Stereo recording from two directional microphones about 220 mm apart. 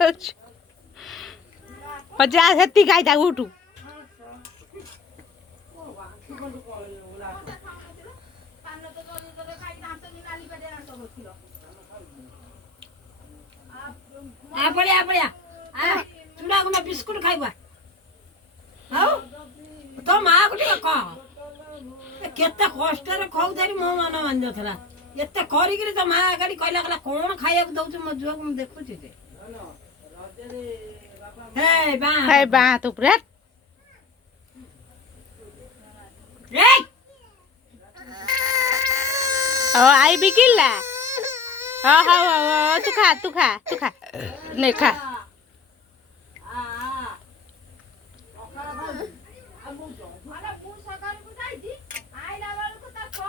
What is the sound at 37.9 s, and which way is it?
Baby cry, 15° right (ahead or behind).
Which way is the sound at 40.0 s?
5° right (ahead or behind).